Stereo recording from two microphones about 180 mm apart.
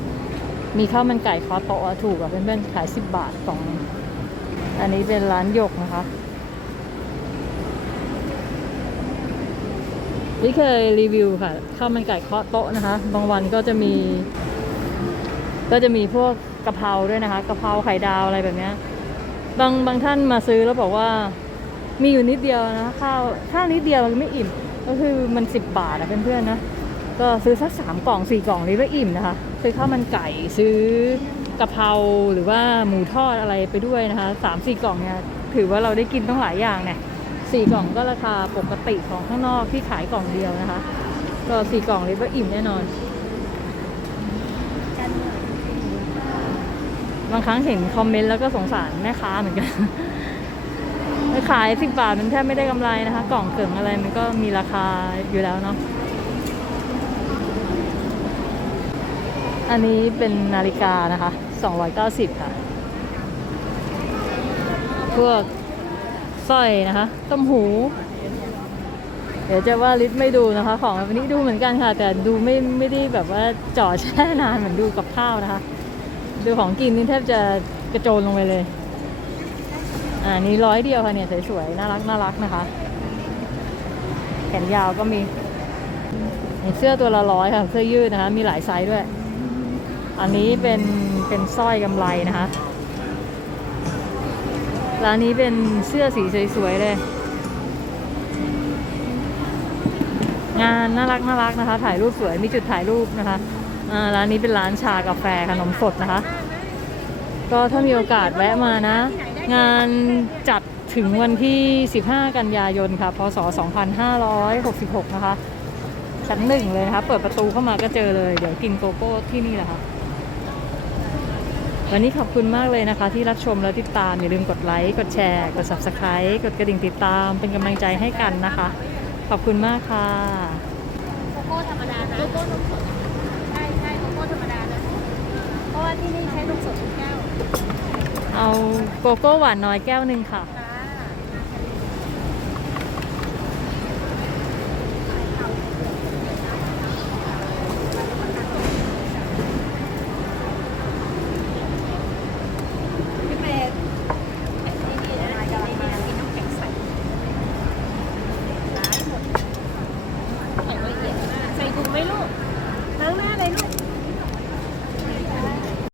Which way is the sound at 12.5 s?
20° left (ahead or behind).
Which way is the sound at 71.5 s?
20° left (ahead or behind).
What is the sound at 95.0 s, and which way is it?
Speech, 5° left (ahead or behind).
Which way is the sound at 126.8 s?
35° left (ahead or behind).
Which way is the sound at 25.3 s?
15° left (ahead or behind).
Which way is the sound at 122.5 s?
35° left (ahead or behind).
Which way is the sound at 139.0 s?
55° left (ahead or behind).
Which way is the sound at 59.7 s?
15° left (ahead or behind).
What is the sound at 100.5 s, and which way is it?
Speech, 5° right (ahead or behind).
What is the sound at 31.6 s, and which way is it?
Speech, 30° left (ahead or behind).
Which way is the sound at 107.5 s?
15° left (ahead or behind).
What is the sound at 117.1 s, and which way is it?
Speech, 30° left (ahead or behind).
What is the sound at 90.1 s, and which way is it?
Speech, 25° left (ahead or behind).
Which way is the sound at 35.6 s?
5° left (ahead or behind).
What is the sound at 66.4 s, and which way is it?
A woman's voice, 40° left (ahead or behind).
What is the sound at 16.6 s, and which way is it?
Speech, 15° left (ahead or behind).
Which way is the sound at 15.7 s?
25° left (ahead or behind).